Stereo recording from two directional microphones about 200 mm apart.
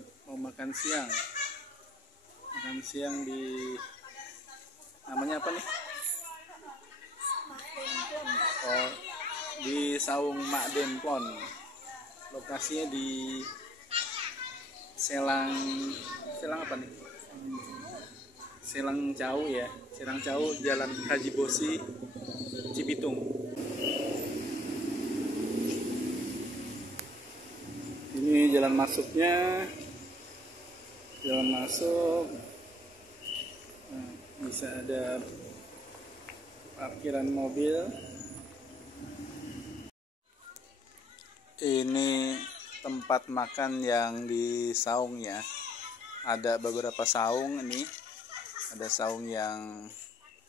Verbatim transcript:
mau makan siang. Makan siang di namanya apa nih? Oh, di Saung Mak Demplon. Lokasinya di Selang Selang apa nih? Selang Cau ya. Selang Cau, Jalan Haji Bosi, Cibitung. Ini jalan masuknya. Jalan masuk. Nah, bisa ada parkiran mobil. Ini tempat makan yang di saung ya. Ada beberapa saung ini. Ada saung yang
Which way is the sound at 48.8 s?
15° left (ahead or behind).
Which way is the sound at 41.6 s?
20° left (ahead or behind).